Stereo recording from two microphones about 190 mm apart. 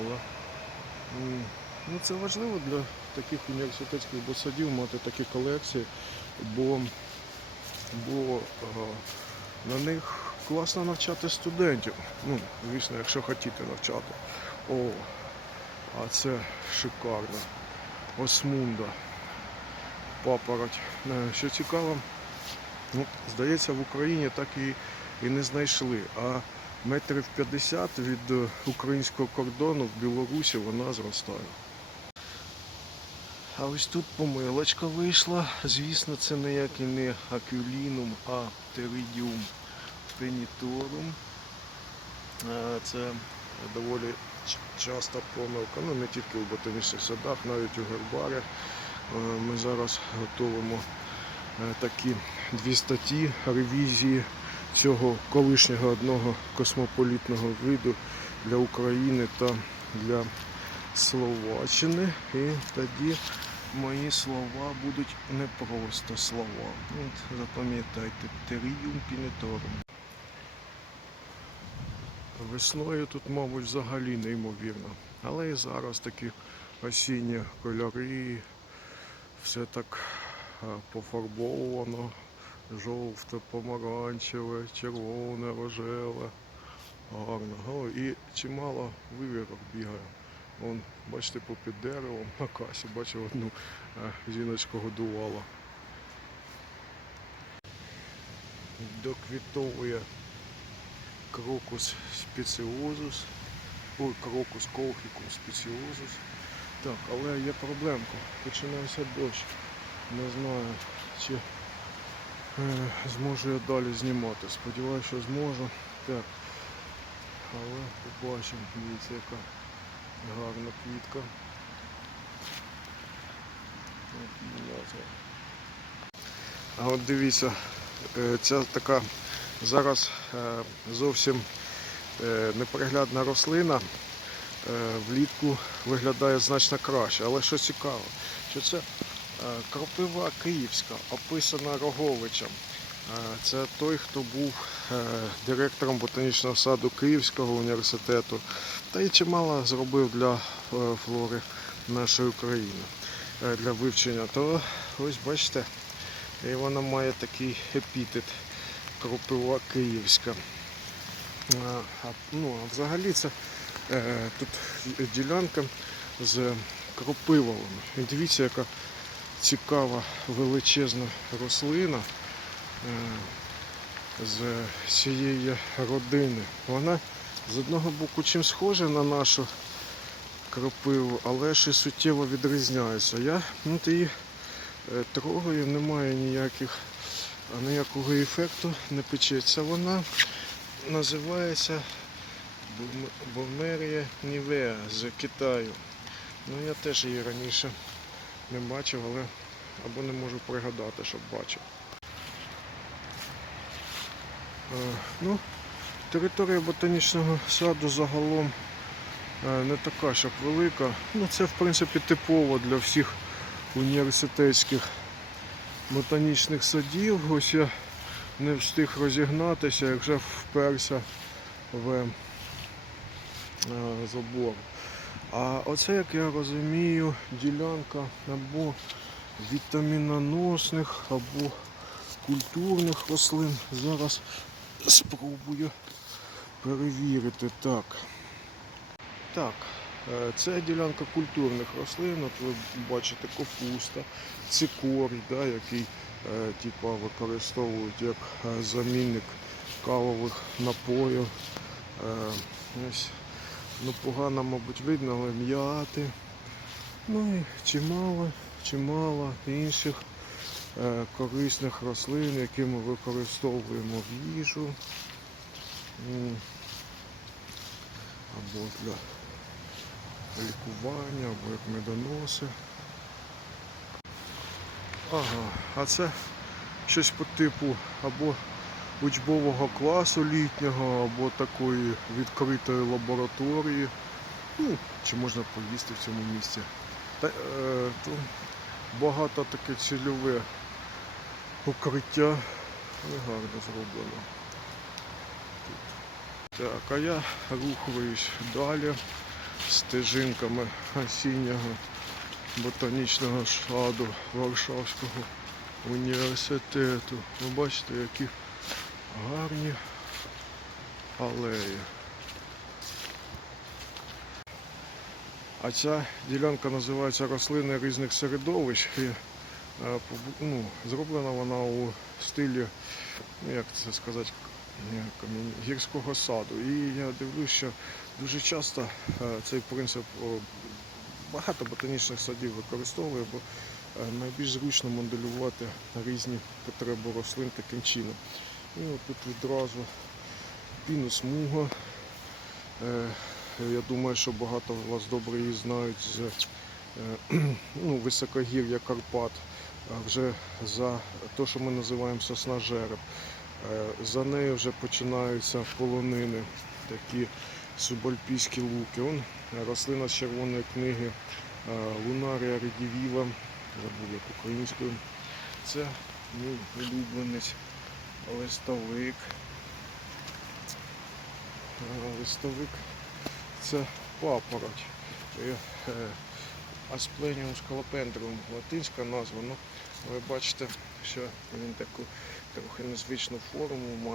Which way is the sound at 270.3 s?
20° right (ahead or behind).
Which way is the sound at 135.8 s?
Centre (ahead or behind).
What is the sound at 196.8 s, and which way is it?
Speech, centre (ahead or behind).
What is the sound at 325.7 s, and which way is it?
Speech, 10° right (ahead or behind).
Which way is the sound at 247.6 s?
5° right (ahead or behind).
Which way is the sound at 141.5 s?
Centre (ahead or behind).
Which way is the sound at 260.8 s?
15° right (ahead or behind).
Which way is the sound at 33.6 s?
5° right (ahead or behind).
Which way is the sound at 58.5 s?
10° right (ahead or behind).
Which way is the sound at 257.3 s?
10° right (ahead or behind).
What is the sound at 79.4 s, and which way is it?
Speech, 10° right (ahead or behind).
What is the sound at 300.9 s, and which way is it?
Speech, 20° right (ahead or behind).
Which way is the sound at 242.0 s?
Centre (ahead or behind).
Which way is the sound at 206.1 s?
5° right (ahead or behind).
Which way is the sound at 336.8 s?
15° right (ahead or behind).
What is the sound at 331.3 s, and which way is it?
Speech, 10° right (ahead or behind).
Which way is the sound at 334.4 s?
20° right (ahead or behind).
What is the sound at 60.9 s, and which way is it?
Speech, 15° right (ahead or behind).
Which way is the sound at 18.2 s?
10° right (ahead or behind).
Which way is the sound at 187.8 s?
5° right (ahead or behind).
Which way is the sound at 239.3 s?
5° right (ahead or behind).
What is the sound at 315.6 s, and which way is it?
Speech, 5° right (ahead or behind).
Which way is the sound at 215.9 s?
15° right (ahead or behind).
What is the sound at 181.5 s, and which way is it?
Speech, 10° right (ahead or behind).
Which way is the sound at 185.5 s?
5° right (ahead or behind).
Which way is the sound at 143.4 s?
Centre (ahead or behind).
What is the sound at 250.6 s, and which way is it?
Speech, centre (ahead or behind).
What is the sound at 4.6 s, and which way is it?
Speech, 20° right (ahead or behind).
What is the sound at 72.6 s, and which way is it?
Speech, 10° right (ahead or behind).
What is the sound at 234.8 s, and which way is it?
Speech, 40° right (ahead or behind).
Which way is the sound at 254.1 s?
5° right (ahead or behind).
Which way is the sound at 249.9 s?
10° right (ahead or behind).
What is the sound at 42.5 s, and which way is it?
Speech, centre (ahead or behind).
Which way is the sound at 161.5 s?
10° right (ahead or behind).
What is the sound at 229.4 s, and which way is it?
Speech, 20° right (ahead or behind).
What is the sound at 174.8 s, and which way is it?
Speech, 5° right (ahead or behind).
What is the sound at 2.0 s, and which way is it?
Speech, 15° right (ahead or behind).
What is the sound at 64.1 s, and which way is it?
Speech, centre (ahead or behind).